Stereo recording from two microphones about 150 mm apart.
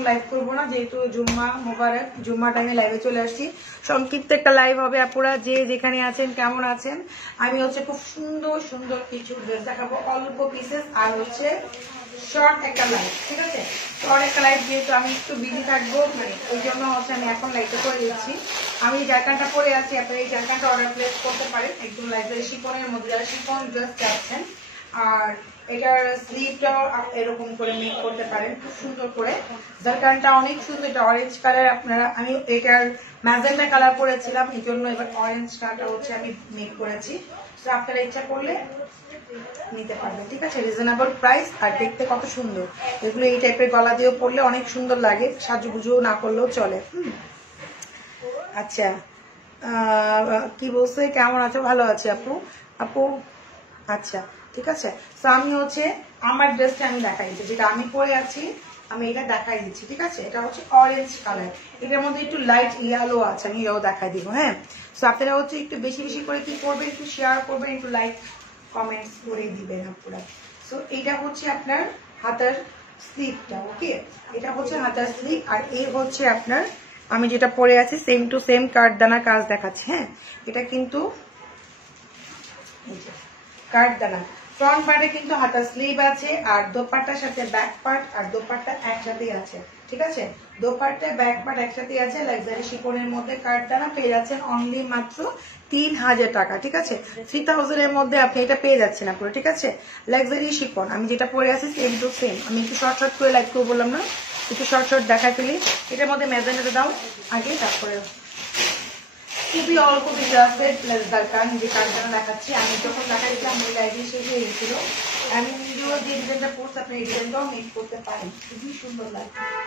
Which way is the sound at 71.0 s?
25° left (ahead or behind).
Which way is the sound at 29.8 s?
20° left (ahead or behind).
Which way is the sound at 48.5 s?
25° left (ahead or behind).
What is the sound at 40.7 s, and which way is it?
A woman's voice, 25° left (ahead or behind).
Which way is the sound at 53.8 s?
20° left (ahead or behind).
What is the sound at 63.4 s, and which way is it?
Speech, 20° left (ahead or behind).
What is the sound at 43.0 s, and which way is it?
A woman's voice, 20° left (ahead or behind).